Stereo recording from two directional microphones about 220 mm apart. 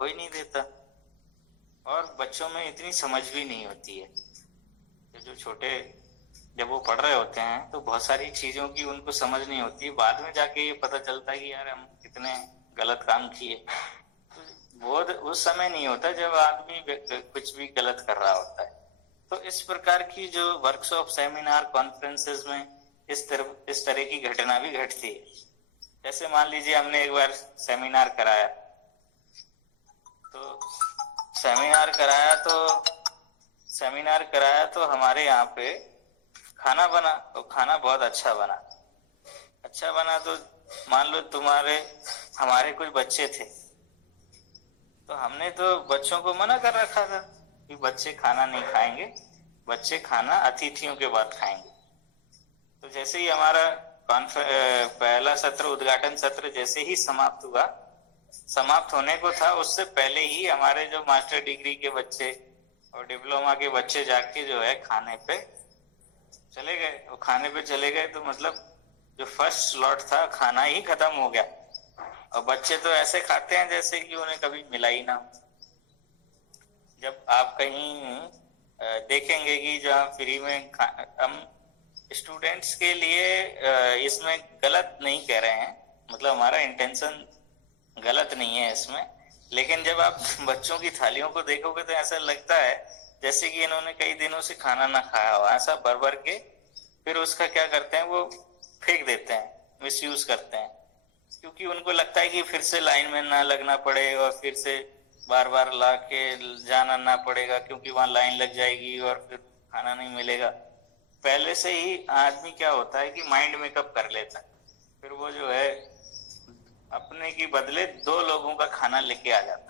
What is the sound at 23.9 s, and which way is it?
A man's voice, 50° left (ahead or behind).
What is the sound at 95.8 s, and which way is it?
Mantra, 50° left (ahead or behind).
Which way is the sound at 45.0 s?
50° left (ahead or behind).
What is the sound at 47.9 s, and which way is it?
A man's voice, 50° left (ahead or behind).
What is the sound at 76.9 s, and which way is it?
A man's voice, 50° left (ahead or behind).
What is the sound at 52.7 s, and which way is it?
A man's voice, 50° left (ahead or behind).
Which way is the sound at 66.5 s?
50° left (ahead or behind).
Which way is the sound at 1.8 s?
50° left (ahead or behind).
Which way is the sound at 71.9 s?
50° left (ahead or behind).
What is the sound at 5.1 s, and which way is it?
A man's voice, 50° left (ahead or behind).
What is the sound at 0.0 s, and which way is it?
A man's voice, 55° left (ahead or behind).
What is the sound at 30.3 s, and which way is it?
A man's voice, 50° left (ahead or behind).